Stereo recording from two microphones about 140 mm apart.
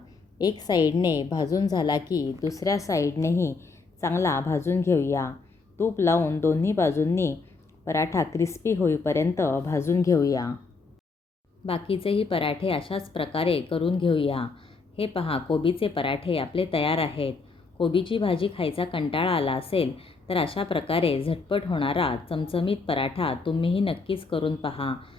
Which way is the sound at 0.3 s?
30° left (ahead or behind).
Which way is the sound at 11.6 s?
40° left (ahead or behind).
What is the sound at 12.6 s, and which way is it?
A woman's voice, 40° left (ahead or behind).